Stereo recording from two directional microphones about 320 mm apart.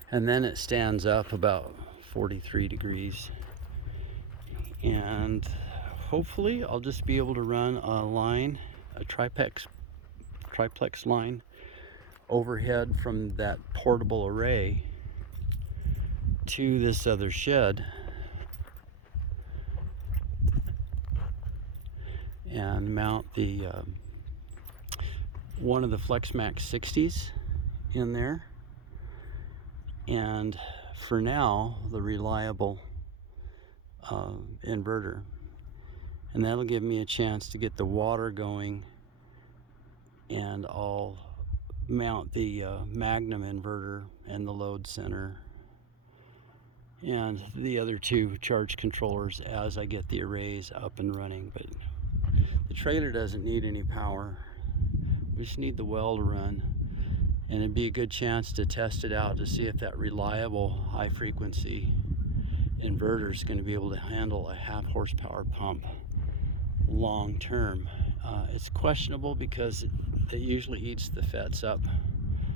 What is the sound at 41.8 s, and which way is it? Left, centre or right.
Speech, centre.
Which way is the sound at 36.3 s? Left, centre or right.
Centre.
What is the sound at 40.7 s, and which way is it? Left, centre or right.
Speech, right.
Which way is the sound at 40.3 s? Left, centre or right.
Centre.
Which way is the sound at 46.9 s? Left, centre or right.
Centre.